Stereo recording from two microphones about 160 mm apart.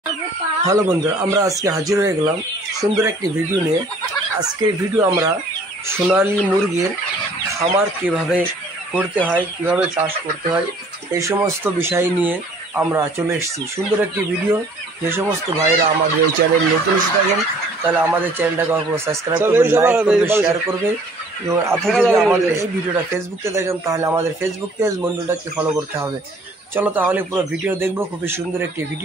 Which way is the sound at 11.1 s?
20° right (ahead or behind).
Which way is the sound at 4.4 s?
25° right (ahead or behind).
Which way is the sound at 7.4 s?
20° right (ahead or behind).